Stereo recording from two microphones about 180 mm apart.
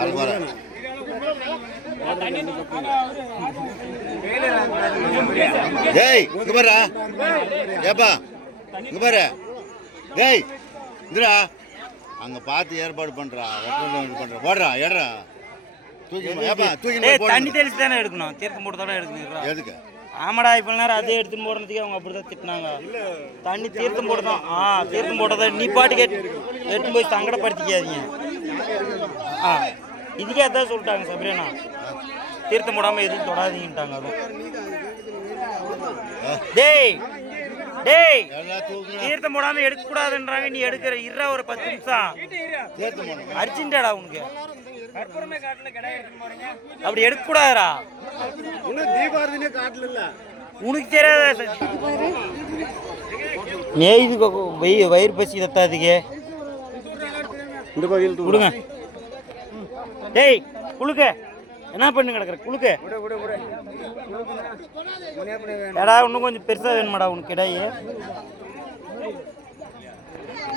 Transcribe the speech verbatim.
டேய் இங்க பாருடா ஏப்பா இங்க பாரு டேய் இங்கடா அங்க பார்த்து ஏற்பாடு பண்றா பண்ற போடுறா ஏடுறா தூக்கி ஏப்பா தூக்கி போடு தண்ணி தெளிச்சு தானே எடுக்கணும் தீர்த்தம் போட்டு தான் எடுக்கணும் எதுக்கு ஆமாடா இப்போ நேரம் அதே எடுத்துன்னு போடுறதுக்கு அவங்க அப்படி தான் திட்டினாங்க தண்ணி தீர்த்தம் போட்டு தான் ஆ தீர்த்தம் போட்டதை நீ பாட்டுக்கு எடுத்துன்னு போய் சங்கடப்படுத்திக்காதீங்க ஆ இதுக்கே அதான் சொல்லிட்டாங்க சபரினா தீர்த்தம் போடாமல் எதுவும் தொடாதீங்கட்டாங்க அதுவும் டேய் டேய் தீர்த்தம் போடாமல் எடுக்கக்கூடாதுன்றாங்க நீ எடுக்கிற இருறா ஒரு பத்து நிமிஷம் அடிச்சுட்டாடா உனக்கு அப்படி எடுக்கக்கூடாதுடா உனக்கு தெரியாத நெய்து வயிறு பசி தத்தாதுக்கு இந்த பகுதியில் கொடுங்க டேய் குளுக்க என்ன பண்ணு கிடக்குற குளுக்க ஏடா இன்னும் கொஞ்சம் பெருசாக வேணுமாடா உனக்கு இடையே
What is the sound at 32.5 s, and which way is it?
A man's voice, 10° left (ahead or behind).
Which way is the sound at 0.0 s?
50° left (ahead or behind).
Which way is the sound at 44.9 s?
60° left (ahead or behind).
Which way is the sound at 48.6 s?
75° left (ahead or behind).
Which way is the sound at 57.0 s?
70° left (ahead or behind).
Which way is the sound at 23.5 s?
45° left (ahead or behind).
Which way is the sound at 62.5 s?
45° left (ahead or behind).